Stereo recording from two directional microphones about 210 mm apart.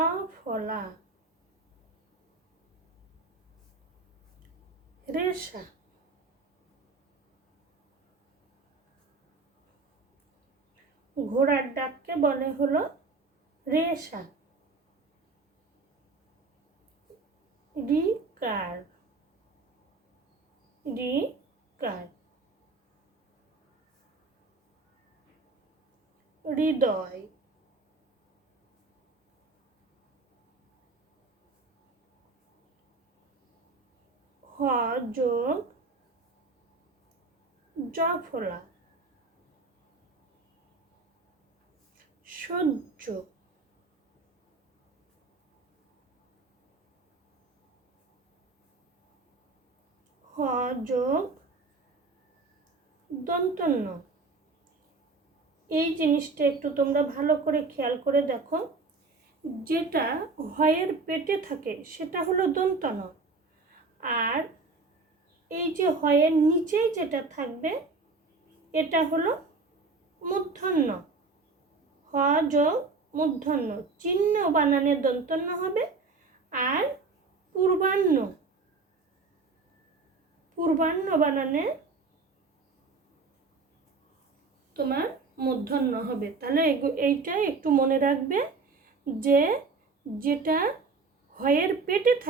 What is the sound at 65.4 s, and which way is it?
A woman's voice, 40° right (ahead or behind).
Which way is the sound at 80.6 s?
40° right (ahead or behind).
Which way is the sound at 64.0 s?
40° right (ahead or behind).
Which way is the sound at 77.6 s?
40° right (ahead or behind).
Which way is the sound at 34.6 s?
45° right (ahead or behind).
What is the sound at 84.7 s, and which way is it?
A woman's voice, 50° right (ahead or behind).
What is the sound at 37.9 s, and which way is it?
A woman's voice, 40° right (ahead or behind).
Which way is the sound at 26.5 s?
40° right (ahead or behind).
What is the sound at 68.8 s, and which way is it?
A woman's voice, 40° right (ahead or behind).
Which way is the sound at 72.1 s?
40° right (ahead or behind).